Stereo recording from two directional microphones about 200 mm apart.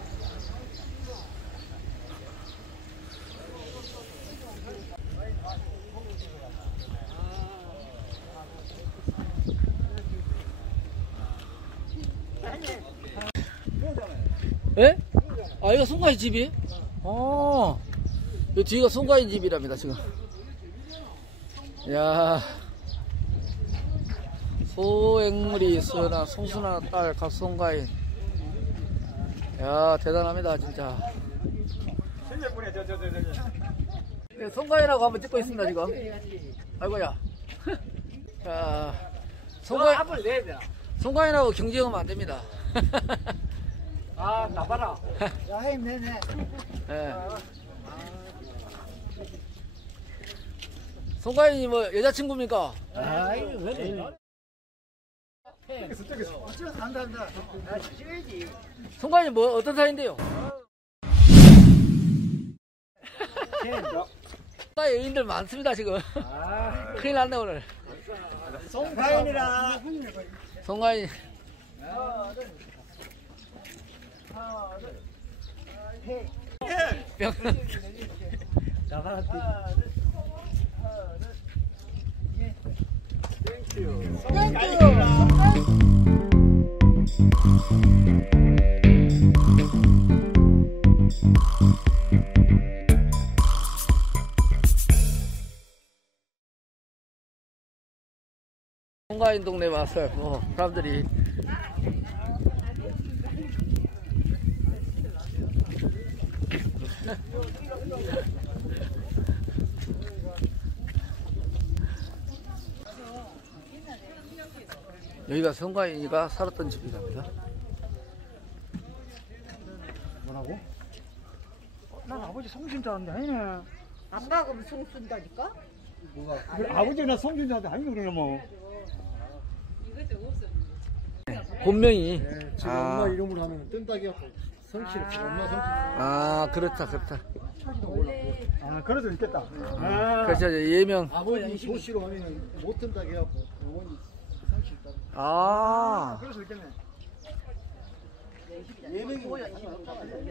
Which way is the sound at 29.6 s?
15° right (ahead or behind).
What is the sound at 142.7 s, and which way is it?
Cattle, 55° left (ahead or behind).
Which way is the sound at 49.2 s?
15° right (ahead or behind).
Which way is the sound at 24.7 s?
30° right (ahead or behind).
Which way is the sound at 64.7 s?
Centre (ahead or behind).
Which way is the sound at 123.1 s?
25° left (ahead or behind).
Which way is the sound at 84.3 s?
Centre (ahead or behind).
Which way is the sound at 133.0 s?
55° left (ahead or behind).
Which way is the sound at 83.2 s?
30° left (ahead or behind).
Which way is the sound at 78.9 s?
45° left (ahead or behind).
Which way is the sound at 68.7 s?
40° left (ahead or behind).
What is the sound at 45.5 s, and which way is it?
Speech, 30° left (ahead or behind).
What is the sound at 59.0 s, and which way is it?
Speech, 5° left (ahead or behind).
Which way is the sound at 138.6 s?
55° left (ahead or behind).